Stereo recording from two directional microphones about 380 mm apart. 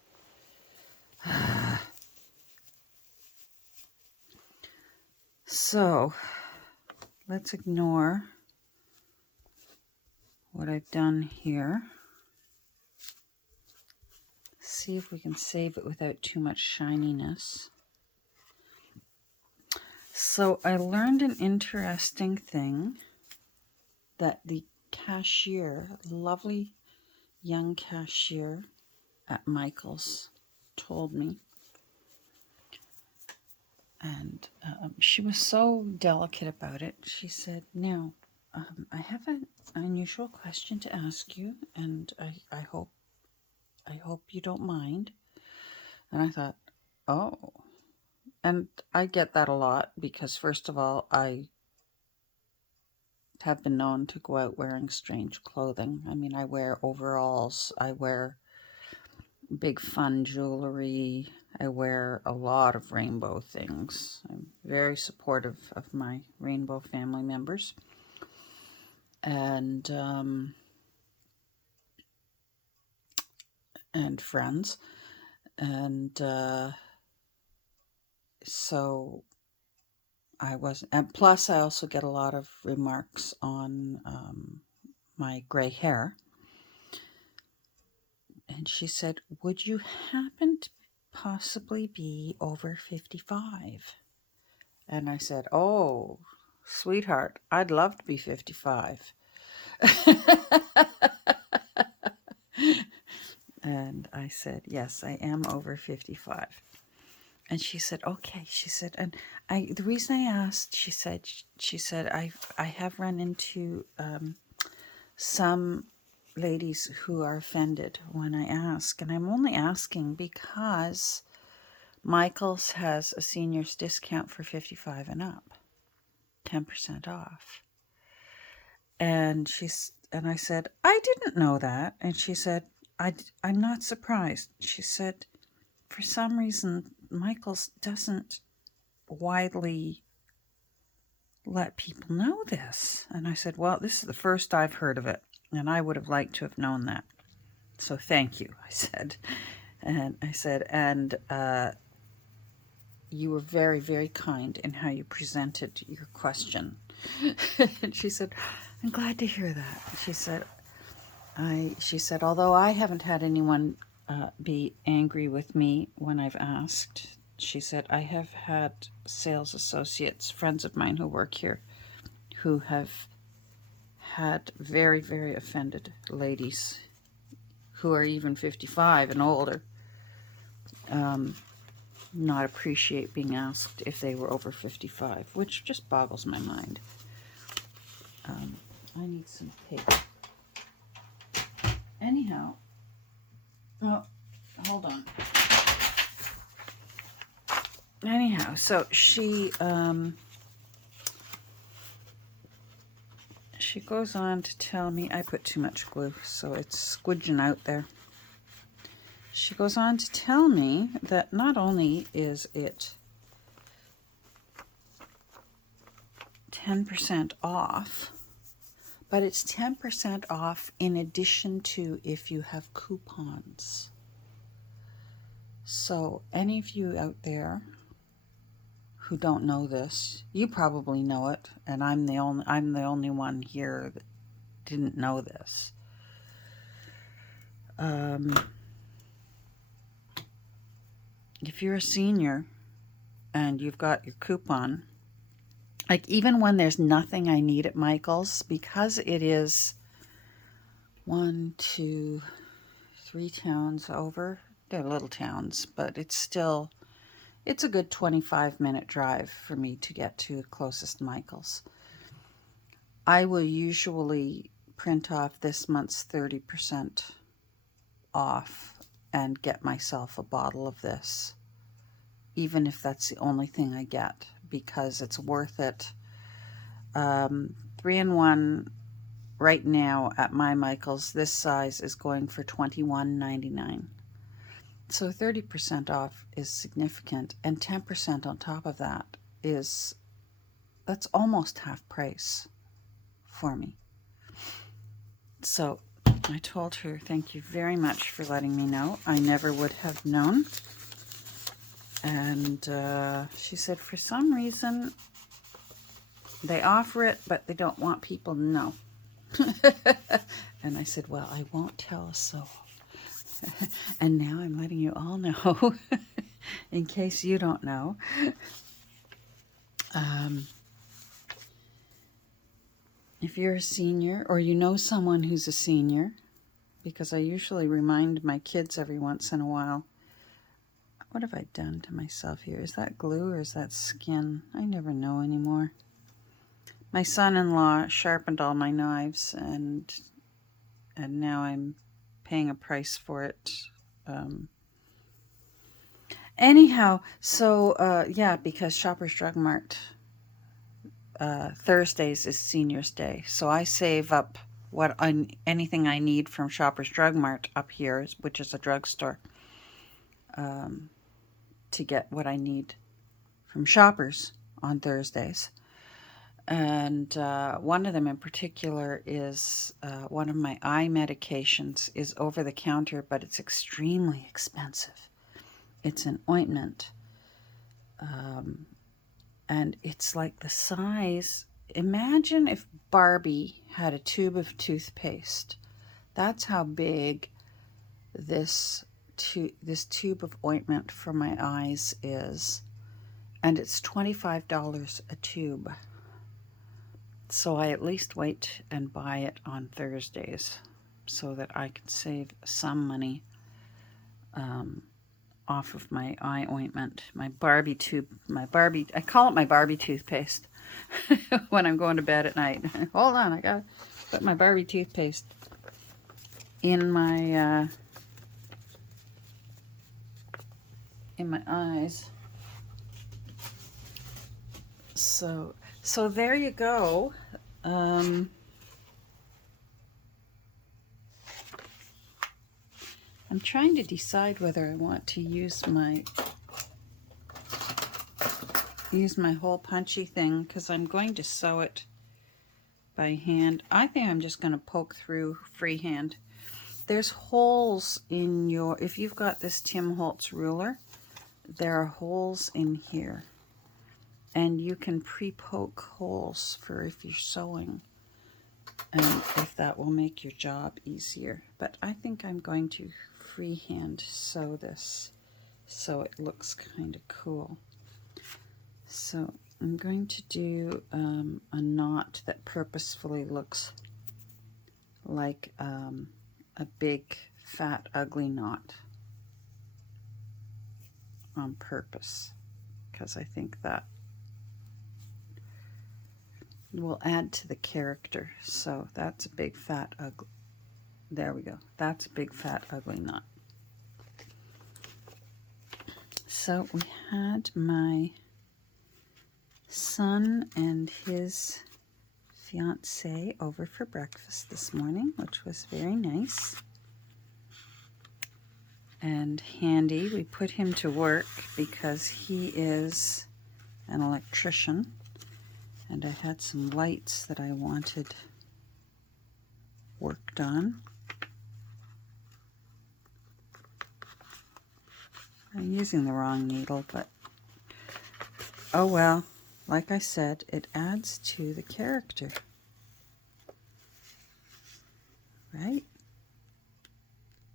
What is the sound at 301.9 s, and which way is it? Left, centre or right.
Speech, centre.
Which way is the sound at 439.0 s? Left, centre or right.
Left.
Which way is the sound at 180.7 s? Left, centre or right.
Centre.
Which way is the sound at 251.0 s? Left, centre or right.
Centre.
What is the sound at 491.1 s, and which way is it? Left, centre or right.
Speech, centre.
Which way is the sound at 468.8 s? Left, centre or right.
Centre.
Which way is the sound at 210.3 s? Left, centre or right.
Centre.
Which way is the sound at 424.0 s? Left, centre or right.
Centre.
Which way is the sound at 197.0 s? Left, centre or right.
Left.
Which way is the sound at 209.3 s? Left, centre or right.
Centre.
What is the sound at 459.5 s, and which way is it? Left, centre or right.
Speech, centre.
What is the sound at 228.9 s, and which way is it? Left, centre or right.
Speech, centre.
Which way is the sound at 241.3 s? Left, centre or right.
Centre.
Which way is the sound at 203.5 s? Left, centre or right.
Centre.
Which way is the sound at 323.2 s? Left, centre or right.
Centre.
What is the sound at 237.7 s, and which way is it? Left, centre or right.
Speech, centre.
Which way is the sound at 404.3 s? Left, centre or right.
Centre.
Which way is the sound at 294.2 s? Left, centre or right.
Centre.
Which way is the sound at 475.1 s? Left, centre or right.
Centre.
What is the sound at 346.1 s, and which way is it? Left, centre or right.
Speech, centre.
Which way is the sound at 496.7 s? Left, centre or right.
Centre.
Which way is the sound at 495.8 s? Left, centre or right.
Centre.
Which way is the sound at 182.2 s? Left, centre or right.
Centre.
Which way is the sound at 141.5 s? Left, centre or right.
Centre.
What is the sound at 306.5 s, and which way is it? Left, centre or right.
Speech, centre.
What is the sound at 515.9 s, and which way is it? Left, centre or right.
Speech, centre.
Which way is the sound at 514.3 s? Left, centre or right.
Centre.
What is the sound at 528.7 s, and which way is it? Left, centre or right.
Speech, centre.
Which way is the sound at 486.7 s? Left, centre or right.
Centre.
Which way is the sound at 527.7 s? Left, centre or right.
Centre.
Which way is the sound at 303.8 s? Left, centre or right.
Centre.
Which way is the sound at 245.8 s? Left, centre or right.
Centre.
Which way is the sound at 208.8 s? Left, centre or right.
Centre.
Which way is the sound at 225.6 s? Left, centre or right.
Centre.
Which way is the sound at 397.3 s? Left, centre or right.
Centre.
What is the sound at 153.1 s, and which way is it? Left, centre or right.
Speech, centre.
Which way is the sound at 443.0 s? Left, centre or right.
Centre.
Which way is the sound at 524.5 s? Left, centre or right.
Centre.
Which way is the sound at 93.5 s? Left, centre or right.
Centre.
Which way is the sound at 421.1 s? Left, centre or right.
Centre.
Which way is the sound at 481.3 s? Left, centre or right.
Centre.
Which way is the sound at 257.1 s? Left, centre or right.
Centre.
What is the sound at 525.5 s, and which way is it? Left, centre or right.
Speech, centre.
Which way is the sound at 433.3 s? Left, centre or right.
Left.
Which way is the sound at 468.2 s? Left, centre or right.
Centre.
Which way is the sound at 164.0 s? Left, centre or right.
Centre.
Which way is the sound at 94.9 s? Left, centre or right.
Centre.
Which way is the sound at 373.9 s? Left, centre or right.
Centre.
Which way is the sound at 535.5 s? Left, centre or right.
Centre.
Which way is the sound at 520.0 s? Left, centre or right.
Centre.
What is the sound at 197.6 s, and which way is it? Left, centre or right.
Speech, centre.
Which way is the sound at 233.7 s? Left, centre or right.
Centre.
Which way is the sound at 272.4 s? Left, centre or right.
Centre.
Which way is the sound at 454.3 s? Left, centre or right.
Centre.